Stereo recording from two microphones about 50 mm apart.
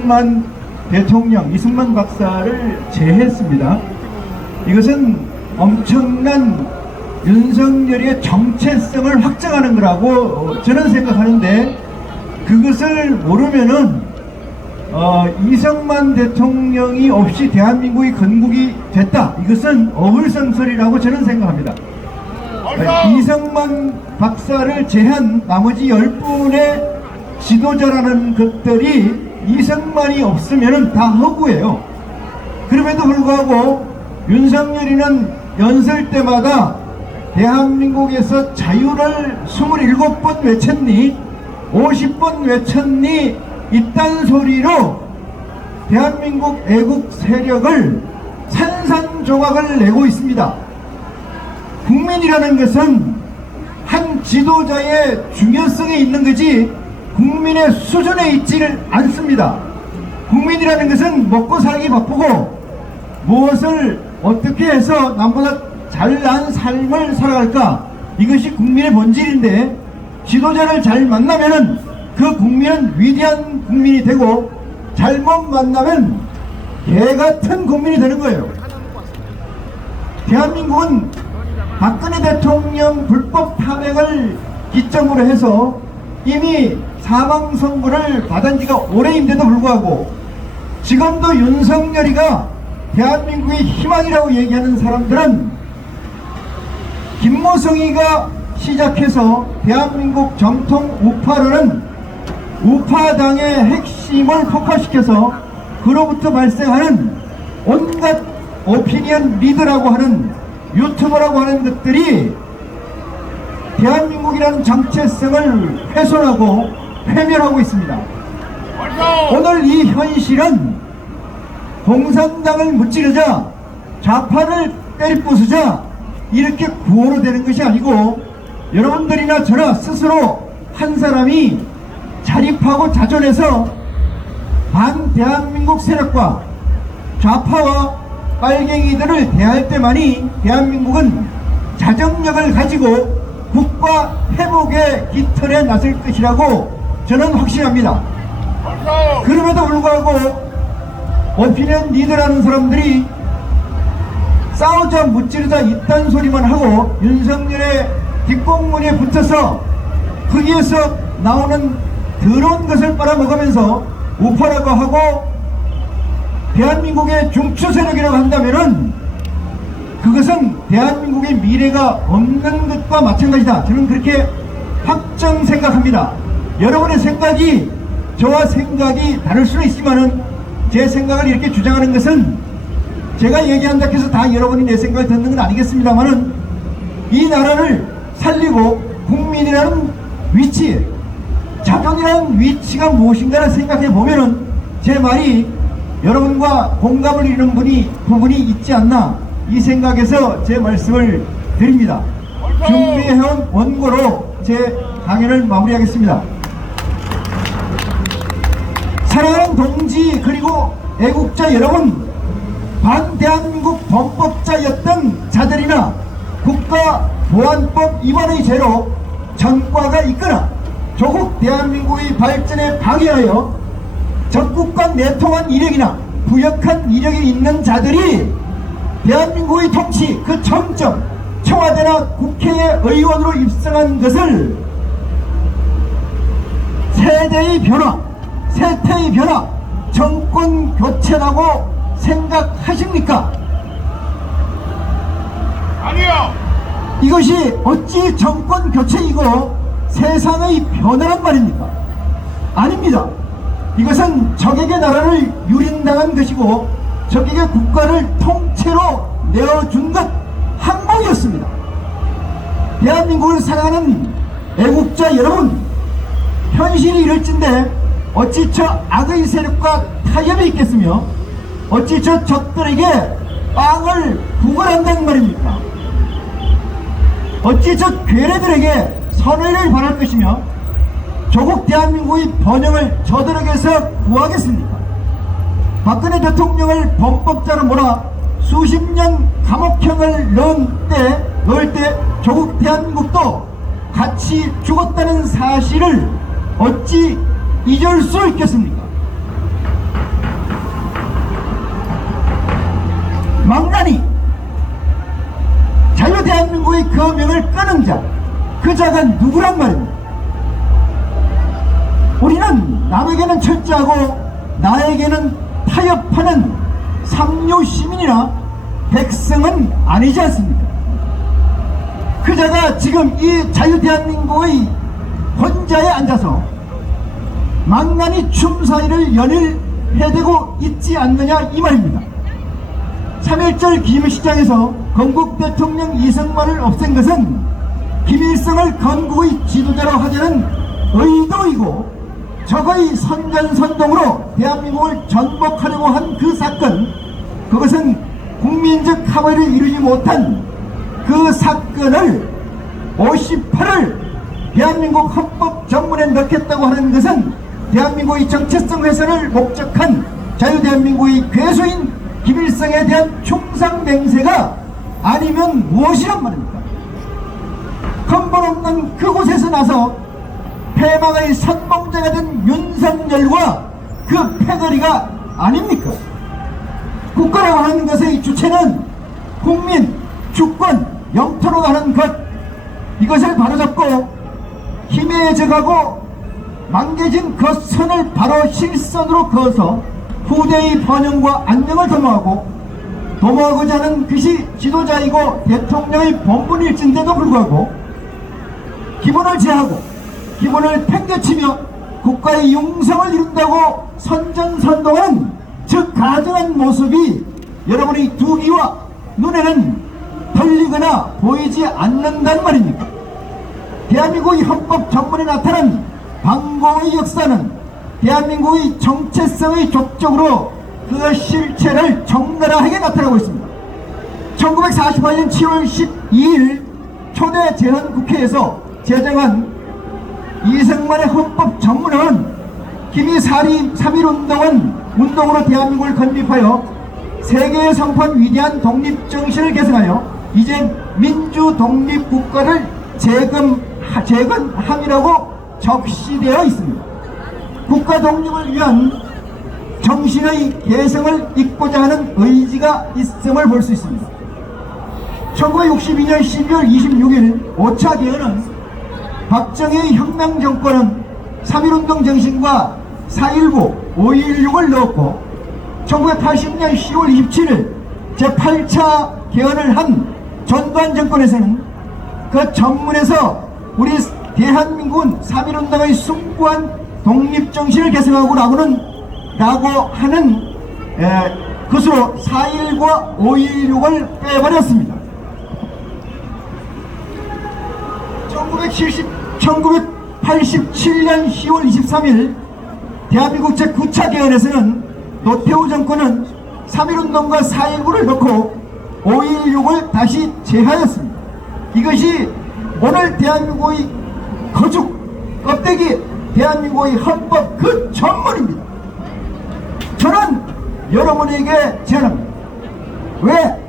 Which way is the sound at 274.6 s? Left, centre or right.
Right.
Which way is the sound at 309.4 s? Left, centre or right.
Left.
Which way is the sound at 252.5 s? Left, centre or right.
Right.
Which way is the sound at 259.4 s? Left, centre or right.
Right.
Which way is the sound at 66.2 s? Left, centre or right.
Right.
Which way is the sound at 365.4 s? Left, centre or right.
Left.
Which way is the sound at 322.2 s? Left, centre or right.
Right.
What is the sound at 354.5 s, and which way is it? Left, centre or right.
A man's voice, left.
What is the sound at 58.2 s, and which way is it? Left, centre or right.
A man's voice, right.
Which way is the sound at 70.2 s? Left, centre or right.
Right.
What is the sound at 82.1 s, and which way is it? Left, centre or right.
A man's voice, right.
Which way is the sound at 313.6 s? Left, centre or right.
Right.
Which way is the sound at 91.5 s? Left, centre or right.
Right.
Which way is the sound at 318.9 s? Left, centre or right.
Right.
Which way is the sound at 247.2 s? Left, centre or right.
Right.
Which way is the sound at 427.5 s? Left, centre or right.
Centre.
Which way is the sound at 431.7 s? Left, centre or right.
Centre.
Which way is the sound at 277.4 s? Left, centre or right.
Right.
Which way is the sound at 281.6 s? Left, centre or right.
Right.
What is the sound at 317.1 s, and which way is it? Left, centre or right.
A woman's voice, right.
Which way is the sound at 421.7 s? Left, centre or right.
Right.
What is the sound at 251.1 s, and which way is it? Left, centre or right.
A man's voice, right.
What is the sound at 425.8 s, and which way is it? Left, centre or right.
Speech, left.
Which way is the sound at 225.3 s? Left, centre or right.
Centre.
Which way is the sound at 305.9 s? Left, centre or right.
Right.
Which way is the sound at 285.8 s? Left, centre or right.
Right.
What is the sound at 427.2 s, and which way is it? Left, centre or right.
A man's voice, left.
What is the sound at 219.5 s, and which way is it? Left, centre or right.
A man's voice, right.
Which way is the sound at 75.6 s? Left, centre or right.
Right.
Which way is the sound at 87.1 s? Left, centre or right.
Right.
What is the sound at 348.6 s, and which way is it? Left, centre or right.
A man's voice, left.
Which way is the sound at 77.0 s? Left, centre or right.
Right.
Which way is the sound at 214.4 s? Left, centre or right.
Right.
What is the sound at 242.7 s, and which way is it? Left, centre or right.
A man's voice, right.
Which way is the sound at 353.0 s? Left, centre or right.
Left.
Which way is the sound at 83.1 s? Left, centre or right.
Centre.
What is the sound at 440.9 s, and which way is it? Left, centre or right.
A man's voice, left.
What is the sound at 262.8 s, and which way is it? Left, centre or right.
A man's voice, right.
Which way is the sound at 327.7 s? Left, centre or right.
Right.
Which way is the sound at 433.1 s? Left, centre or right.
Left.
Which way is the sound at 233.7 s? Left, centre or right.
Right.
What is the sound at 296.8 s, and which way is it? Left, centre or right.
A man's voice, right.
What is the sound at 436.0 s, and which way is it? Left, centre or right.
A man's voice, left.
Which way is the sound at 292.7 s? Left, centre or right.
Right.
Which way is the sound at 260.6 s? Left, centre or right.
Right.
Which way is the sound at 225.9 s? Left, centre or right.
Right.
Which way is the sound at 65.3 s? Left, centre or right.
Right.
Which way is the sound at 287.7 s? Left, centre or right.
Right.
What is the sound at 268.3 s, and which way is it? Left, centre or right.
Speech, right.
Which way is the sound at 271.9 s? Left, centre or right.
Right.